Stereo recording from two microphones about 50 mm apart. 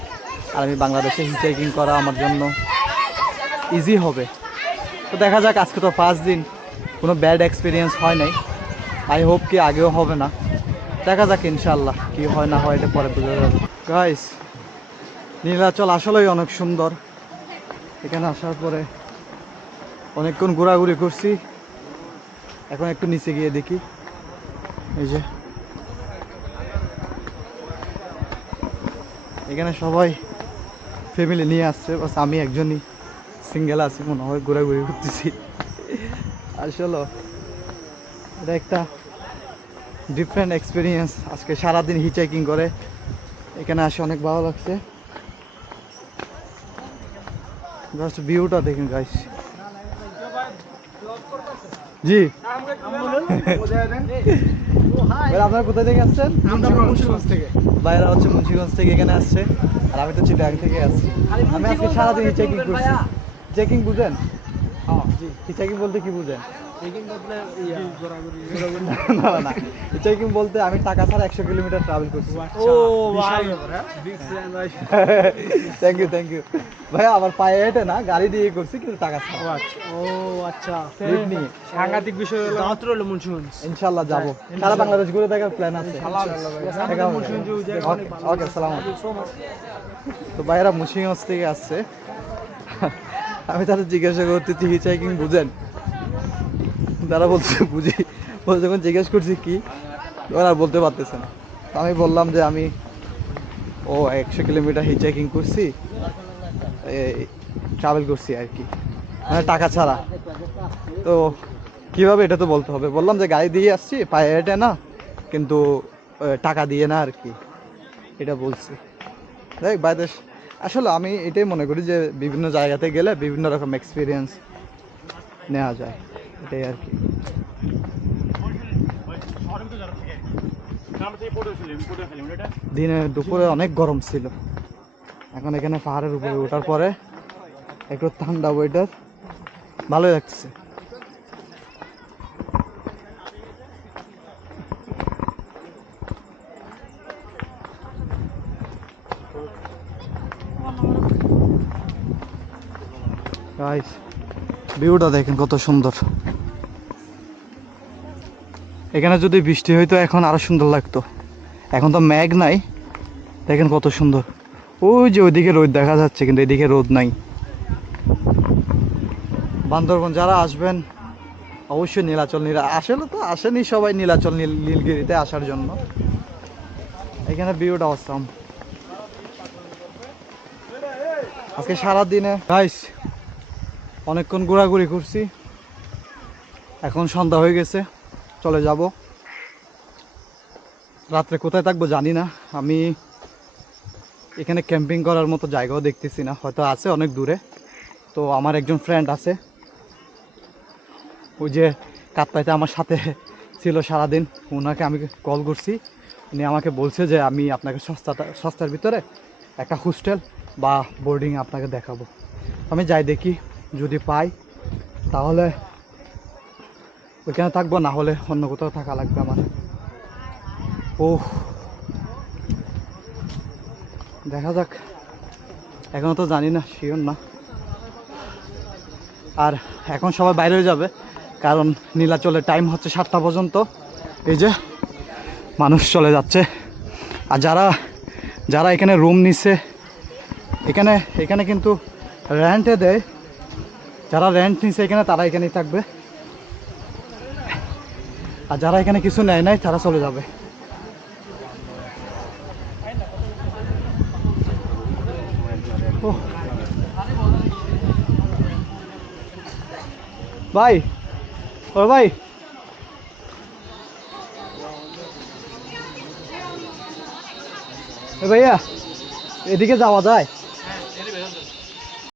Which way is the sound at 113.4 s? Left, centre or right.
Right.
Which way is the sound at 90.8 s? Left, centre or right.
Right.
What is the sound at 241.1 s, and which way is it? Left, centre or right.
A man's voice, right.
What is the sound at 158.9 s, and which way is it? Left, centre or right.
Speech, right.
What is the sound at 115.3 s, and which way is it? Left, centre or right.
A man's voice, right.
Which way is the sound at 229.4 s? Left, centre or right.
Right.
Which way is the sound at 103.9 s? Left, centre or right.
Right.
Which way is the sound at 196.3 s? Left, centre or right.
Centre.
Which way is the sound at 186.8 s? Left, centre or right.
Right.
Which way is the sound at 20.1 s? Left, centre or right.
Right.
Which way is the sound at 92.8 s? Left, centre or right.
Right.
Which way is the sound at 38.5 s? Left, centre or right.
Right.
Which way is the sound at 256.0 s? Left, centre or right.
Centre.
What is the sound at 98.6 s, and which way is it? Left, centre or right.
Speech, right.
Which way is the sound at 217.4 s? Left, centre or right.
Centre.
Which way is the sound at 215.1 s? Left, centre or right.
Right.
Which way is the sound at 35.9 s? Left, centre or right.
Right.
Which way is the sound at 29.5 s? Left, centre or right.
Right.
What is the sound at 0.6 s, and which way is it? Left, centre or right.
Speech, centre.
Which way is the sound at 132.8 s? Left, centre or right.
Right.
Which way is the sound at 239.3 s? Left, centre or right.
Centre.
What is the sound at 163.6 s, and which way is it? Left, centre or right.
A man's voice, centre.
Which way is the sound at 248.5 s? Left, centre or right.
Right.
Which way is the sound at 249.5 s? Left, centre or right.
Right.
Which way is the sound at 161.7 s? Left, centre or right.
Right.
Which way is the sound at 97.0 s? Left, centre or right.
Right.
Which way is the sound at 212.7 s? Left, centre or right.
Right.